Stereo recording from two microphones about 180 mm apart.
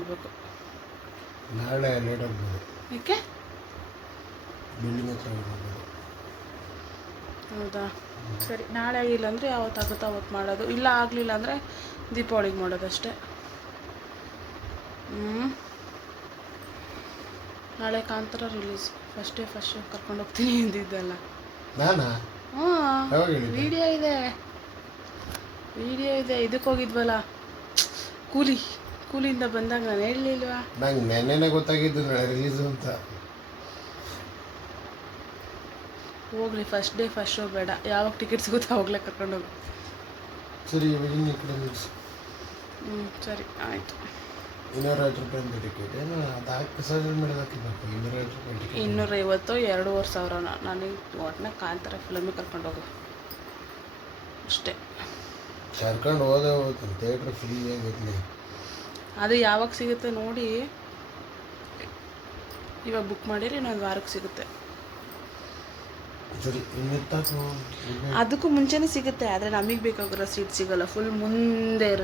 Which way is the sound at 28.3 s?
20° left (ahead or behind).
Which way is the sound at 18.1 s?
20° left (ahead or behind).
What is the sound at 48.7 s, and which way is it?
Speech, 15° left (ahead or behind).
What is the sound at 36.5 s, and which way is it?
Speech, 15° left (ahead or behind).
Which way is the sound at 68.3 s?
15° left (ahead or behind).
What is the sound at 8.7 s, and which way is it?
Speech, 10° left (ahead or behind).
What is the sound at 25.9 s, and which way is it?
Speech, 15° left (ahead or behind).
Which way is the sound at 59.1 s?
15° left (ahead or behind).